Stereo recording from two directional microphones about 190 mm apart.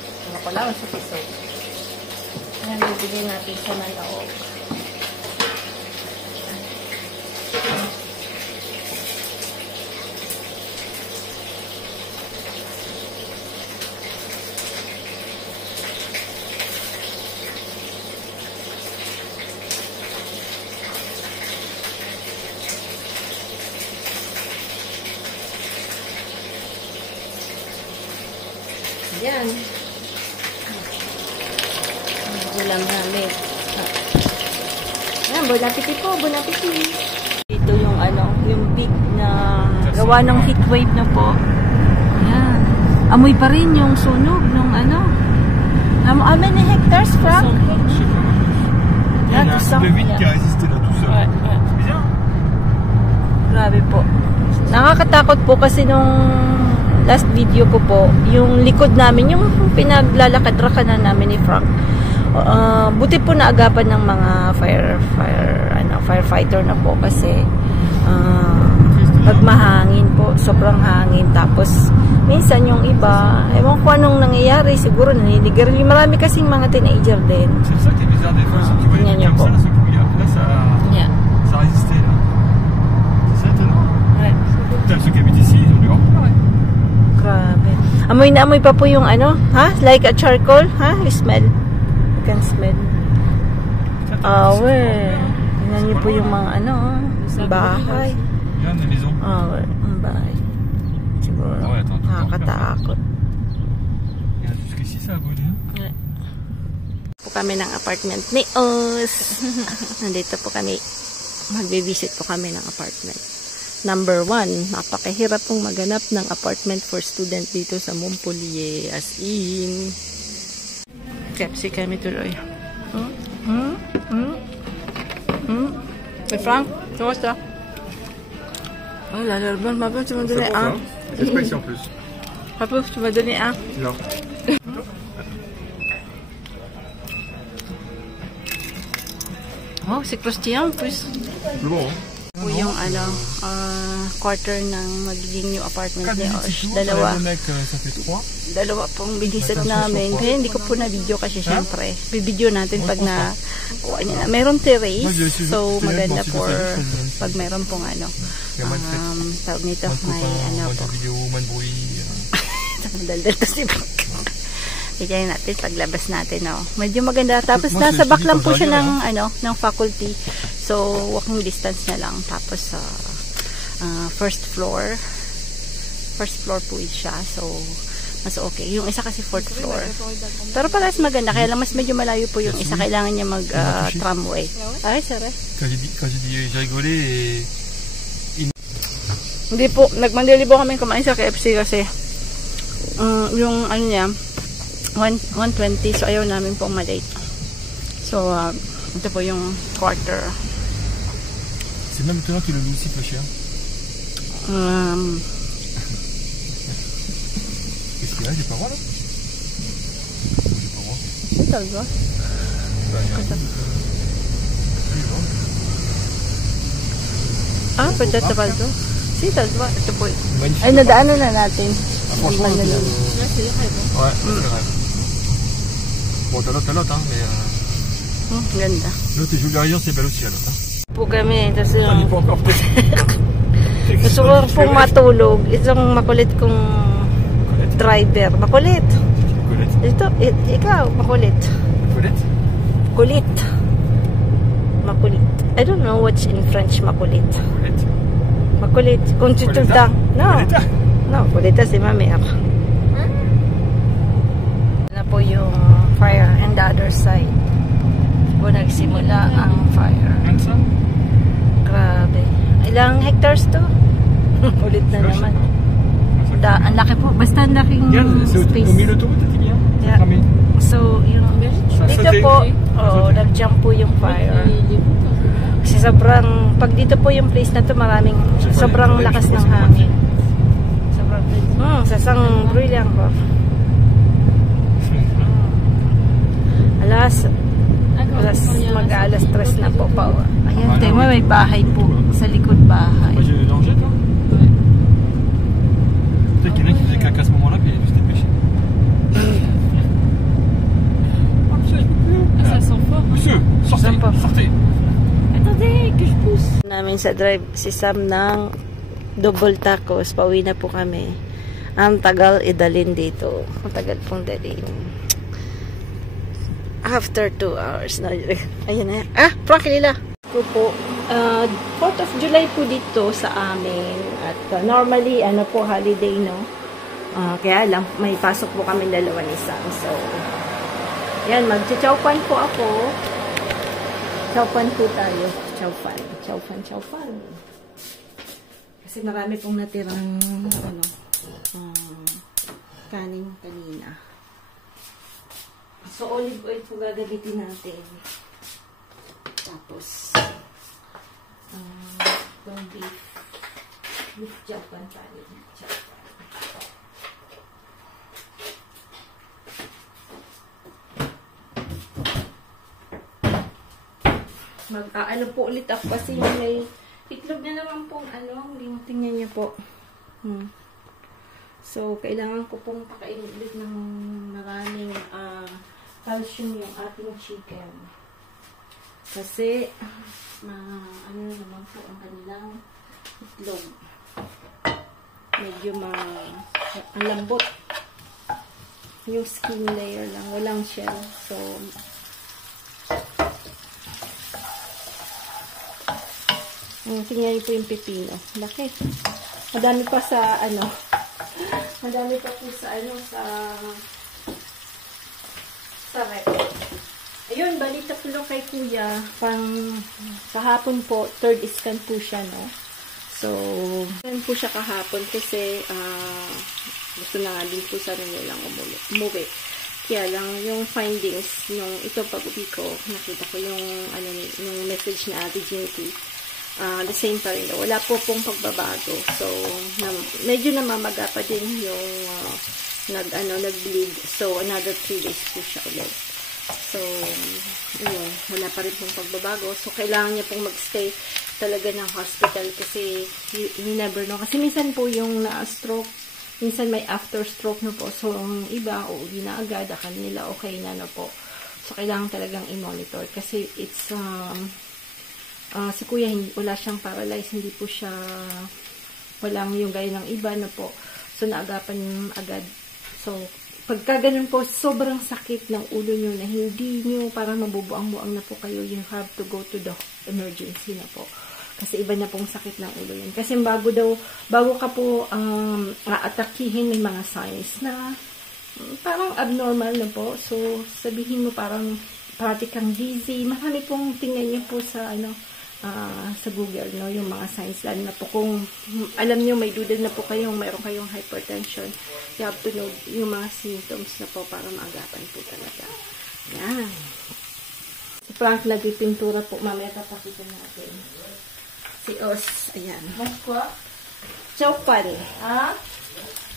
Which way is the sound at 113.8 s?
5° right (ahead or behind).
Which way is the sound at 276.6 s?
5° left (ahead or behind).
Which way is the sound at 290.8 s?
Centre (ahead or behind).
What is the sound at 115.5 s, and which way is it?
Speech, 15° right (ahead or behind).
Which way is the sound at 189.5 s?
10° left (ahead or behind).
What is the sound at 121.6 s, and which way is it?
Cricket, 5° left (ahead or behind).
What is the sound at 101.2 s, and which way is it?
Vehicle, 10° right (ahead or behind).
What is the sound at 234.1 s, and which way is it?
Speech, centre (ahead or behind).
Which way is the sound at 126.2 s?
Centre (ahead or behind).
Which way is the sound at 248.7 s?
5° left (ahead or behind).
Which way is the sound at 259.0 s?
Centre (ahead or behind).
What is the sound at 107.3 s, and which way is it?
Speech, centre (ahead or behind).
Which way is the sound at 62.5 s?
Centre (ahead or behind).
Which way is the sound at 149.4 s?
15° left (ahead or behind).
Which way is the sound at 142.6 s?
Centre (ahead or behind).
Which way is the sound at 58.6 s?
Centre (ahead or behind).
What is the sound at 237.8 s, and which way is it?
Speech, 10° left (ahead or behind).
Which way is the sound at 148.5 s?
5° left (ahead or behind).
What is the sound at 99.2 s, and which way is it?
Speech, 10° right (ahead or behind).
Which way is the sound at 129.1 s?
10° left (ahead or behind).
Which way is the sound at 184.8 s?
20° left (ahead or behind).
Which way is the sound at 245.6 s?
5° left (ahead or behind).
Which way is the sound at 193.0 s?
15° right (ahead or behind).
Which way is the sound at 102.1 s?
10° left (ahead or behind).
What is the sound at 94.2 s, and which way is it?
Speech, 10° right (ahead or behind).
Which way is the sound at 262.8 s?
5° left (ahead or behind).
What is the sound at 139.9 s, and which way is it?
Speech, centre (ahead or behind).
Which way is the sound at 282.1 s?
Centre (ahead or behind).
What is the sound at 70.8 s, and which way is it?
A woman's voice, 10° left (ahead or behind).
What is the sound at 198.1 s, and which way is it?
Speech, centre (ahead or behind).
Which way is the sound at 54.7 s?
Centre (ahead or behind).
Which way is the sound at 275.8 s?
5° left (ahead or behind).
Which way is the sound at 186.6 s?
60° left (ahead or behind).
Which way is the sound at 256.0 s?
15° left (ahead or behind).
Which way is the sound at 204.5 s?
Centre (ahead or behind).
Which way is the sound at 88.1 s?
10° right (ahead or behind).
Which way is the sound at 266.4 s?
5° right (ahead or behind).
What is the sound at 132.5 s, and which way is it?
A man's voice, 5° left (ahead or behind).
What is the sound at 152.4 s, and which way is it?
Speech, 5° left (ahead or behind).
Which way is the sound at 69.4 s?
10° left (ahead or behind).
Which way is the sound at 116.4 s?
Centre (ahead or behind).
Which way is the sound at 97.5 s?
15° left (ahead or behind).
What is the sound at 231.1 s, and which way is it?
Speech, centre (ahead or behind).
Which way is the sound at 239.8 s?
5° left (ahead or behind).